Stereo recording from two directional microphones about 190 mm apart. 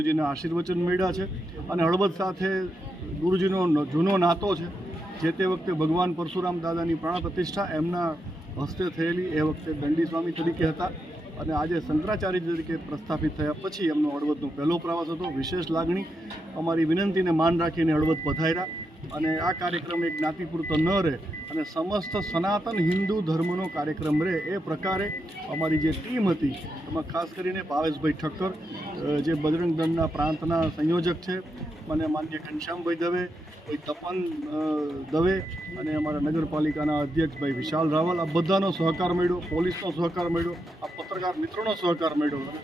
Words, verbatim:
ગુરુજીના આશીર્વચન મળ્યા છે અને હળવદ સાથે ગુરુજીનો જૂનો નાતો છે। જે તે વખતે ભગવાન પરશુરામ દાદાની પ્રાણ પ્રતિષ્ઠા એમના હસ્તે થયેલી, એ વખતે દંડી સ્વામી તરીકે હતા અને આજે શંકરાચાર્ય તરીકે પ્રસ્થાપિત થયા પછી એમનો હળવદનો પહેલો પ્રવાસ હતો। વિશેષ લાગણી, અમારી વિનંતીને માન રાખીને હળવદ પધાર્યા અને આ કાર્યક્રમ એક જ્ઞાતિ પૂરતો ન રહે અને સમસ્ત સનાતન હિન્દુ ધર્મનો કાર્યક્રમ રહે એ પ્રકારે અમારી જે ટીમ હતી એમાં ખાસ કરીને ભાવેશભાઈ ઠક્કર જે બજરંગ દળના પ્રાંતના સંયોજક છે, મને માન્ય ઘનશ્યામભાઈ દવે, કોઈ તપન દવે અને અમારા નગરપાલિકાના અધ્યક્ષભાઈ વિશાલ રાવલ, આ બધાનો સહકાર મળ્યો, પોલીસનો સહકાર મળ્યો, આ પત્રકાર મિત્રોનો સહકાર મળ્યો।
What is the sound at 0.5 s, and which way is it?
Speech, 15° right (ahead or behind).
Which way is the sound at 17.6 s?
Centre (ahead or behind).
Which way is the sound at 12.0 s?
20° right (ahead or behind).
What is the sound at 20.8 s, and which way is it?
Speech, 20° right (ahead or behind).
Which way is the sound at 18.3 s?
20° right (ahead or behind).